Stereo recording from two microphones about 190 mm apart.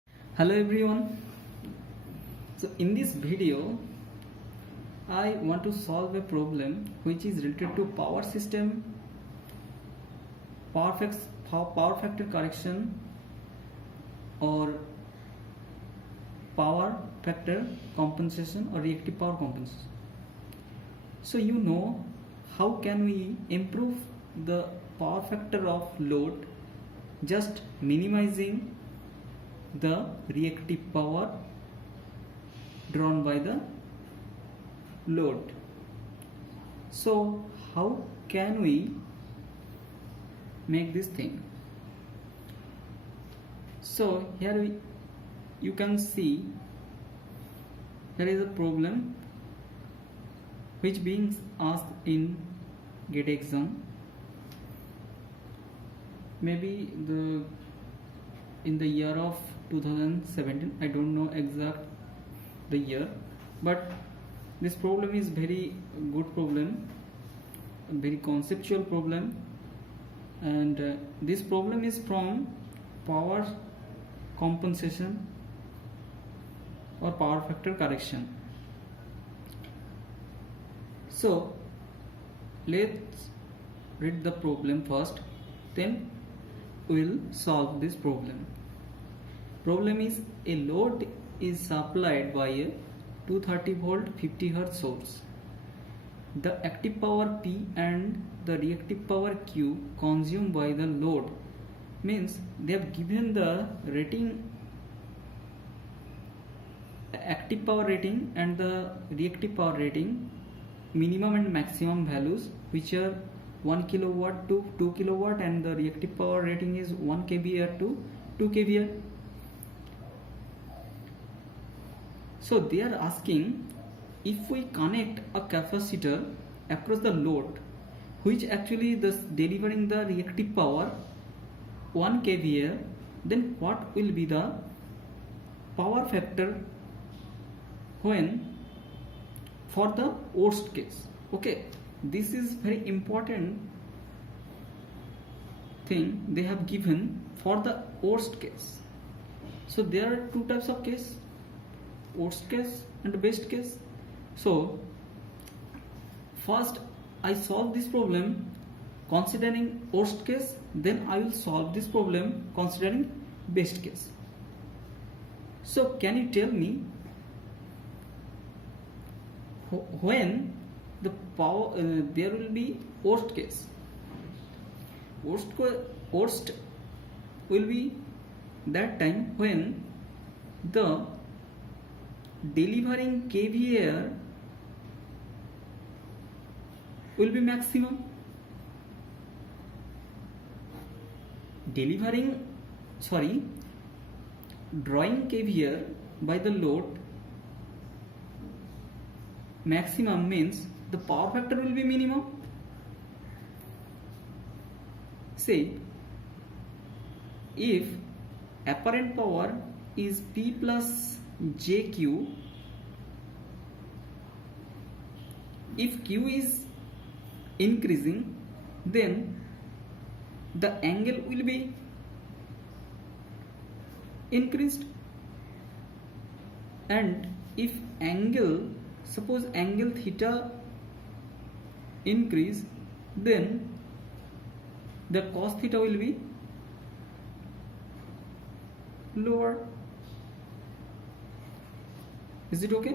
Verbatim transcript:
Hello everyone. So in this video I want to solve a problem which is related to power system, power, fact, power factor correction or power factor compensation or reactive power compensation. So you know how can we improve the power factor of load just minimizing the reactive power drawn by the load. So how can we make this thing? So here we you can see there is a problem which being asked in GATE exam. Maybe the in the year of two thousand seventeen, I don't know exact the year, but this problem is very good problem, a very conceptual problem, and uh, this problem is from power compensation or power factor correction. So let's read the problem first, then we'll solve this problem. Problem is a load is supplied by a two hundred thirty volt fifty hertz source. The active power P and the reactive power Q consumed by the load, means they have given the rating, active power rating and the reactive power rating, minimum and maximum values, which are one kilowatt to two kilowatt, and the reactive power rating is one k V A to two k V A. So they are asking if we connect a capacitor across the load which actually this delivering the reactive power one k V A, then what will be the power factor when for the worst case. Okay, this is very important thing they have given for the worst case. So there are two types of case, worst case and best case. So first I solve this problem considering worst case, then I will solve this problem considering best case. So can you tell me when the power uh, there will be worst case? Worst worst will be that time when the delivering k V A will be maximum. Delivering, sorry, drawing k V A by the load maximum means the power factor will be minimum. Say if apparent power is P plus J Q, if Q is increasing, then the angle will be increased, and if angle, suppose angle theta increase, then the cos theta will be lower. Is it okay?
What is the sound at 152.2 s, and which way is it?
Speech, 50° right (ahead or behind).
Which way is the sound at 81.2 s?
55° right (ahead or behind).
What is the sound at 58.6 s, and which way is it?
Speech, 50° right (ahead or behind).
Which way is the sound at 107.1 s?
45° right (ahead or behind).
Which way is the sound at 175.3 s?
55° right (ahead or behind).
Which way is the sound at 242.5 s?
55° right (ahead or behind).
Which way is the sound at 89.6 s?
50° right (ahead or behind).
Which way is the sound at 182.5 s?
55° right (ahead or behind).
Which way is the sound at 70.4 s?
45° right (ahead or behind).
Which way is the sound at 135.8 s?
45° right (ahead or behind).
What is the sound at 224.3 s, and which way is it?
A woman's voice, 55° right (ahead or behind).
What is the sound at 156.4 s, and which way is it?
A man's voice, 45° right (ahead or behind).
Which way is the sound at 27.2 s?
50° right (ahead or behind).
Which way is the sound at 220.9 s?
55° right (ahead or behind).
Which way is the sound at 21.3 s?
50° right (ahead or behind).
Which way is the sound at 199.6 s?
50° right (ahead or behind).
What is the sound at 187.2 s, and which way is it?
Speech, 55° right (ahead or behind).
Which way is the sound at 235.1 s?
55° right (ahead or behind).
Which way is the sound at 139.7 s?
50° right (ahead or behind).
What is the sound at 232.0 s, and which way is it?
Speech, 55° right (ahead or behind).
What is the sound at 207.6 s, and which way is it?
Speech, 55° right (ahead or behind).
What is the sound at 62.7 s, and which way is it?
Speech, 45° right (ahead or behind).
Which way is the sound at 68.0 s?
50° right (ahead or behind).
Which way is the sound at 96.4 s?
50° right (ahead or behind).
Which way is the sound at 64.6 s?
45° right (ahead or behind).